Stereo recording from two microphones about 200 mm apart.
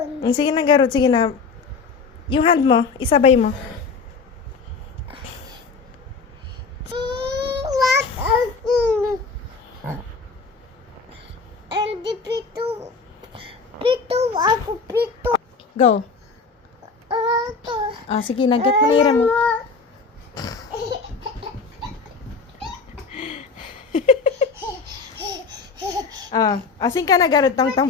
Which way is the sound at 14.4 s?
15° right (ahead or behind).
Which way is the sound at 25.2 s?
20° right (ahead or behind).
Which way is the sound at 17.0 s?
25° right (ahead or behind).